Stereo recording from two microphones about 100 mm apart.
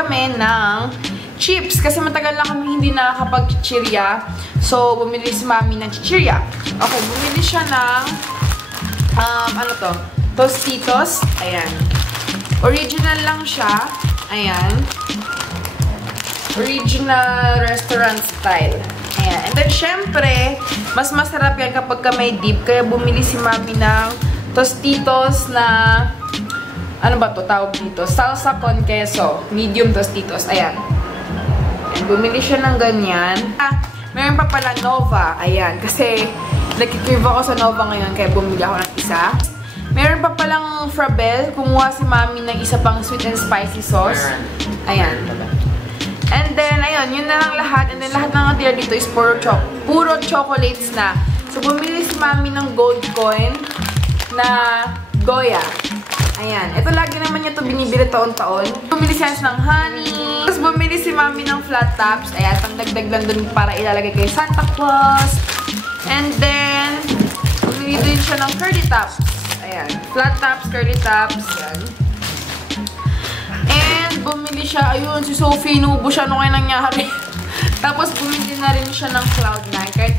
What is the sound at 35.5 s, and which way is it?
Speech, 15° right (ahead or behind).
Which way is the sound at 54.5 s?
15° right (ahead or behind).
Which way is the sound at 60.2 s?
10° right (ahead or behind).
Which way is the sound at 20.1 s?
Centre (ahead or behind).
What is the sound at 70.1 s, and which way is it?
Music, centre (ahead or behind).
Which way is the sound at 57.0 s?
Centre (ahead or behind).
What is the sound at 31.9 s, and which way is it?
Speech, 10° right (ahead or behind).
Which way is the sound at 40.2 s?
Centre (ahead or behind).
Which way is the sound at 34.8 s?
5° right (ahead or behind).